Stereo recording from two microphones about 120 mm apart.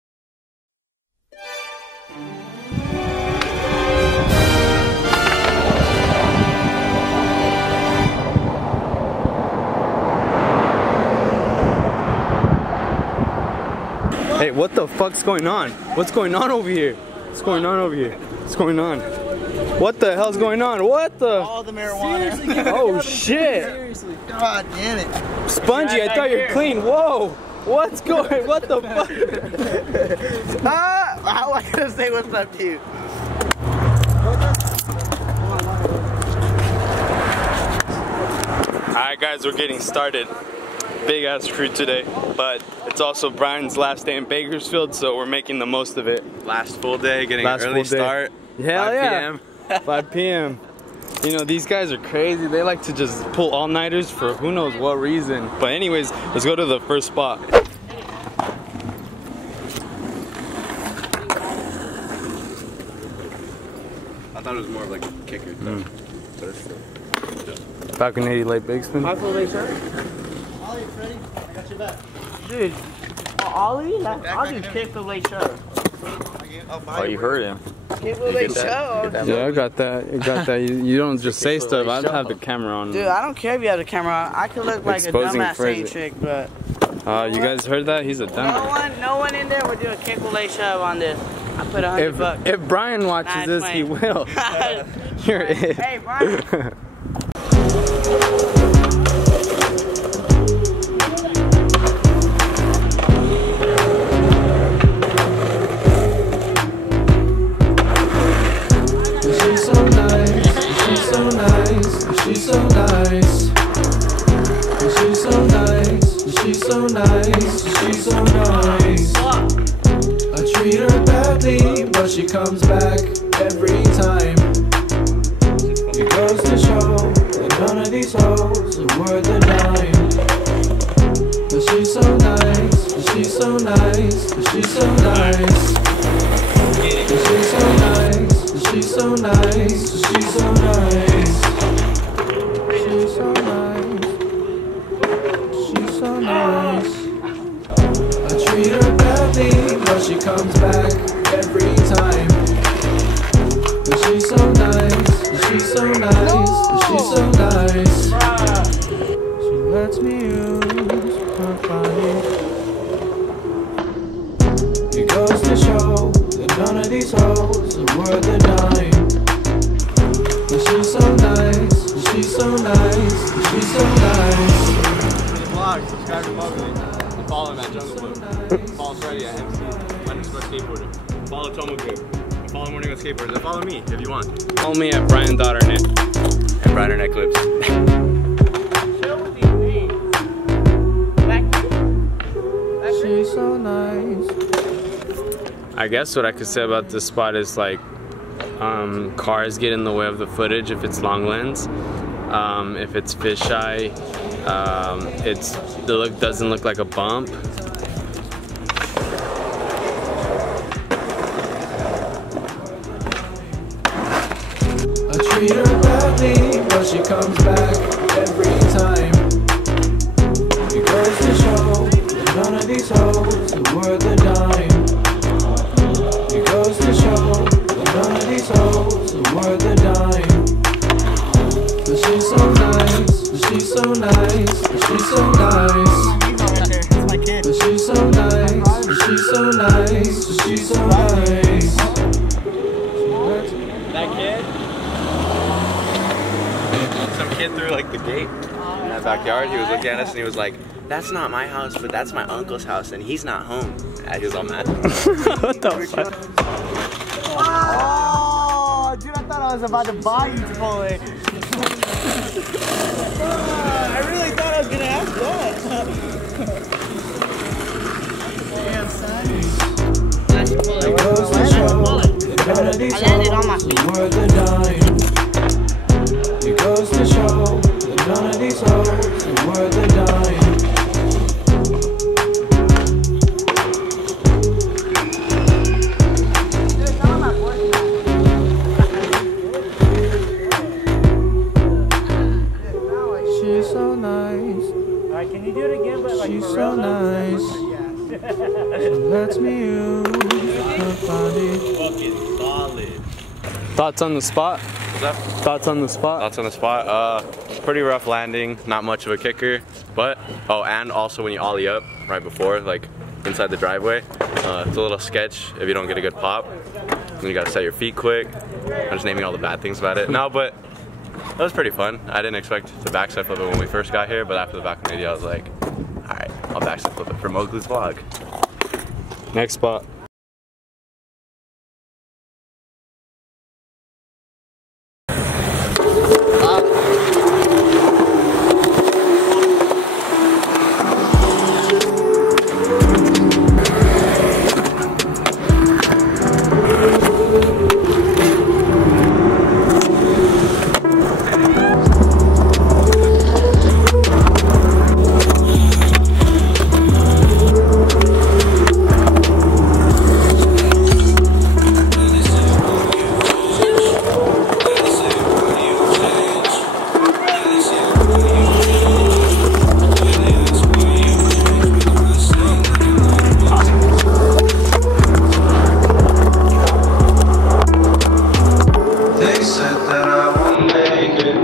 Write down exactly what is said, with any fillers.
Hey, what the fuck's going on? What's going on over here? What's going on over here? What's going on? What the hell's going on? What the? All the marijuana. Oh shit! Seriously, god damn it! Spongy, yeah, I thought you were clean. Whoa! What's going? What the fuck? Ah! How am I gonna say what's up to you? Alright guys, we're getting started. Big ass crew today, but it's also Brian's last day in Bakersfield, so we're making the most of it. Last full day, getting last an early start. Hell yeah! five P M You know, these guys are crazy. They like to just pull all-nighters for who knows what reason. But anyways, let's go to the first spot. I thought it was more of like a kicker. Mm. Falcon eighty late big spin. High full day, sir? Ollie, Freddy, I got your back. Dude, Ollie? I'll do kick the late show. Oh, you heard him. Kick the late show? Yeah, I got that. You got that. You, you don't just say stuff. I have the camera on. Dude, I don't care if you have the camera on. I could look like a dumbass saying trick, but. Uh, you guys heard that? He's a dumbass. No one, no one in there would do a kick the late show on this. I put a hundred bucks. If Brian watches nah, this, he will. Here it is. Hey, Brian. She's so nice. She's so nice. She's so nice. She's so nice. She's so nice. She's so nice. I treat her badly, but she comes back every time. It goes to show that none of these hoes are worth a dime. But she's so nice, she's so nice, she's so nice. She's so nice, she's so nice, she's so nice. She's so nice, she's so nice. I treat her badly, but she comes back every time. But she's so nice, she's so nice, she's so nice. She lets me use her body. It goes to show that none of these hoes are worth a dime. But she's so nice, she's so nice, she's so nice. For the vlog, subscribe to Mobley. And follow him at Jungle Blue. Follow Freddy at M C underscore skateboarder. Follow Tomo Group. Follow Morning with Skateboarders. And follow me if you want. Follow me at Brian Dotternet. And Brian Arnett Clips. She's so nice. I guess what I could say about this spot is like Um, cars get in the way of the footage if it's long lens. Um, if it's fisheye, um, it's the look doesn't look like a bump. I treat her badly, but she comes back every time. It goes to show that none of these hoes are worth a dime. It goes to show that none of these hoes are worth a dime. But she's so nice, but she's so nice, but she's so nice. It's my kid. But she's so nice, but she's so nice, but she's so nice. That kid? Some kid through like the gate in that backyard. He was looking at us and he was like, "That's not my house, but that's my uncle's house, and he's not home." And he was all mad. What the fuck? Oh, dude, I thought I was about to buy you Chipotle. Oh, I really thought I was gonna ask that. Damn, son. Nice Chipotle. I landed on my feet. It goes to show that none of these hoes are worth a dime. She's so nice. Alright, can you do it again? But like she's so nice. She lets me use her body. Fucking solid. Thoughts on the spot? What's up? Thoughts on the spot? Thoughts on the spot? Uh, pretty rough landing, not much of a kicker, but, oh, and also when you ollie up right before, like inside the driveway, uh, it's a little sketch if you don't get a good pop. And you gotta set your feet quick. I'm just naming all the bad things about it. No, but that was pretty fun. I didn't expect to backside flip it when we first got here, but after the back video, I was like, alright, I'll backside flip it for Mowgli's vlog. Next spot.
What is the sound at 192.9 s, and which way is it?
Music, centre (ahead or behind).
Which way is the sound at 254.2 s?
Centre (ahead or behind).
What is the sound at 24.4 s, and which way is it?
Speech, 5° right (ahead or behind).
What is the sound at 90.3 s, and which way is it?
Speech, 5° right (ahead or behind).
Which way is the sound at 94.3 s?
5° right (ahead or behind).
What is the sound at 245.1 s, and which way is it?
Vehicle, 45° left (ahead or behind).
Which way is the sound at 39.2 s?
Centre (ahead or behind).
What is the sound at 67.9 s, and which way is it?
Speech, 10° right (ahead or behind).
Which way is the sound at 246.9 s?
Centre (ahead or behind).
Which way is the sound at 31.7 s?
20° right (ahead or behind).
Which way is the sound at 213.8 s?
Centre (ahead or behind).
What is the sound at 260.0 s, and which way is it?
Speech, 25° left (ahead or behind).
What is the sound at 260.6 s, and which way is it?
Skateboard, centre (ahead or behind).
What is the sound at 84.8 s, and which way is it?
Speech, 15° right (ahead or behind).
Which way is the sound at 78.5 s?
5° left (ahead or behind).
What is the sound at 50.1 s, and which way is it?
Speech, 15° right (ahead or behind).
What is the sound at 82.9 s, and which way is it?
Speech, 5° right (ahead or behind).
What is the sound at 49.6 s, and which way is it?
A man's voice, centre (ahead or behind).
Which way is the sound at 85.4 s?
5° right (ahead or behind).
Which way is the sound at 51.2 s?
30° left (ahead or behind).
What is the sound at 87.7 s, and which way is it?
Speech, 5° left (ahead or behind).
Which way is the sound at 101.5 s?
Centre (ahead or behind).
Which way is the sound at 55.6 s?
5° left (ahead or behind).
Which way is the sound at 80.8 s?
15° right (ahead or behind).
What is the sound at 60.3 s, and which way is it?
Skateboard, 10° right (ahead or behind).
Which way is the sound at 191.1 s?
Centre (ahead or behind).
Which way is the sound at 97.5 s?
Centre (ahead or behind).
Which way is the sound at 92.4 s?
15° left (ahead or behind).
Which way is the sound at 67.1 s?
5° left (ahead or behind).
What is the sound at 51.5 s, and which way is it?
Speech, 10° left (ahead or behind).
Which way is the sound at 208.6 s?
5° right (ahead or behind).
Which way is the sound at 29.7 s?
30° right (ahead or behind).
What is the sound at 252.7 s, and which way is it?
Speech, centre (ahead or behind).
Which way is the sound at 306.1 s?
Centre (ahead or behind).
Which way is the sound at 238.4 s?
Centre (ahead or behind).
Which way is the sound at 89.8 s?
20° right (ahead or behind).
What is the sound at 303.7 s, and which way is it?
Speech, centre (ahead or behind).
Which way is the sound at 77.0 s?
15° left (ahead or behind).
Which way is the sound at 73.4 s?
Centre (ahead or behind).